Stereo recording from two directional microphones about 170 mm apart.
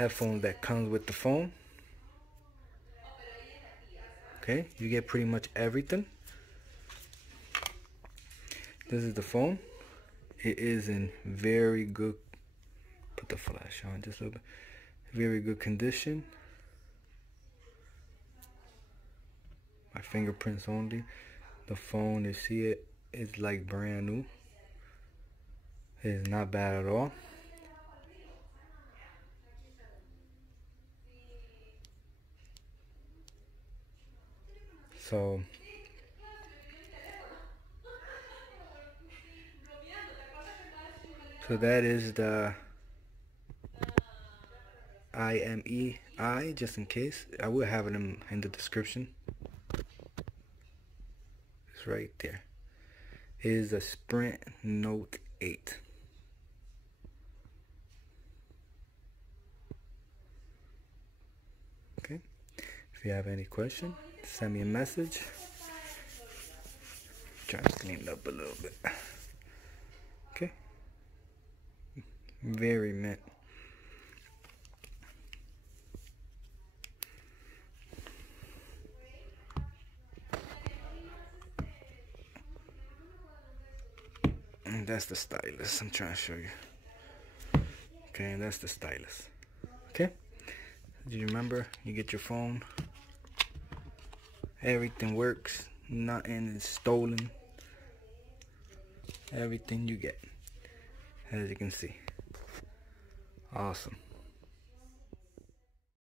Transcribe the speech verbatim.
headphones that comes with the phone. Okay, you get pretty much everything. This is the phone. It is in very good, put the flash on just a little bit, very good condition. My fingerprints only. The phone, you see it, it's like brand new. It is not bad at all. So So that is the I M E I, just in case. I will have it in, in the description. It's right there. It is a Sprint Note eight. Okay. If you have any question, send me a message. Try to clean it up a little bit. Okay. Very mint. And that's the stylus. I'm trying to show you. Okay, and that's the stylus. Okay. Do you remember? You get your phone. Everything works. Nothing is stolen. Everything you get, as you can see. Awesome.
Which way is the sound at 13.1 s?
10° left (ahead or behind).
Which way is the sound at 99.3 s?
30° left (ahead or behind).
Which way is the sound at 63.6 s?
15° left (ahead or behind).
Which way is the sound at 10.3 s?
10° left (ahead or behind).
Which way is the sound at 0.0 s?
5° left (ahead or behind).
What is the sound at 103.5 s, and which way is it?
Speech, centre (ahead or behind).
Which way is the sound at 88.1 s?
10° left (ahead or behind).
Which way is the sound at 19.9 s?
10° left (ahead or behind).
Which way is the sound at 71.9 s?
10° left (ahead or behind).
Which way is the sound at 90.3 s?
15° left (ahead or behind).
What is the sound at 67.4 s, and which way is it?
Speech, 10° left (ahead or behind).